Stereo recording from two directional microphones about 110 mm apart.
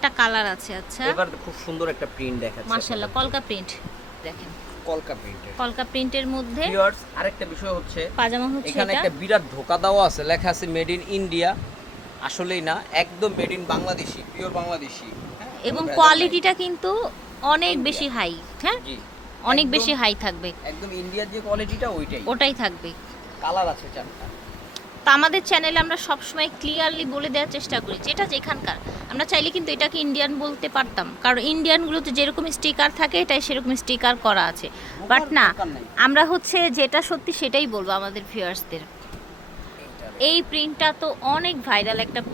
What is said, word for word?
একটা কালার আছে। আচ্ছা এবার খুব সুন্দর একটা প্রিন্ট দেখাচ্ছে মাশাআল্লাহ, কলকা প্রিন্ট দেখেন, কলকা প্রিন্টের কলকা প্রিন্টের মধ্যে ভিউয়ার্স আরেকটা বিষয় হচ্ছে পাজামা হচ্ছে এখানে একটা বিরাট ধোকা দেওয়া আছে, লেখা আছে মেড ইন ইন্ডিয়া, আসলেই না, একদম made in Bangladeshi, pure Bangladeshi, এবং কোয়ালিটিটা কিন্তু অনেক বেশি হাই, হ্যাঁ অনেক বেশি হাই থাকবে, একদম ইন্ডিয়ার যে কোয়ালিটিটা ওইটাই ওটাই থাকবে। কালার আছে চারটা। তো আমাদের চ্যানেলে আমরা সবসময় ক্লিয়ারলি বলে দেওয়ার চেষ্টা করি যেটা যেখানকার, আমরা চাইলে কিন্তু এটাকে ইন্ডিয়ান বলতে পারতাম, কারণ ইন্ডিয়ানগুলোতে যেরকম স্টিকার থাকে এটাই সেরকম স্টিকার করা আছে, বাট না আমরা হচ্ছে যেটা সত্যি সেটাই বলবো আমাদের ভিউয়ার্সদের। এই প্রিন্টটা তো অনেক ভাইরাল একটা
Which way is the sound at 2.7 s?
15° right (ahead or behind).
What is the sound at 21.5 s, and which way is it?
Speech, 5° left (ahead or behind).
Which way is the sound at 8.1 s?
15° right (ahead or behind).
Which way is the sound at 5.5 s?
10° left (ahead or behind).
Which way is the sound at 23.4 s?
15° left (ahead or behind).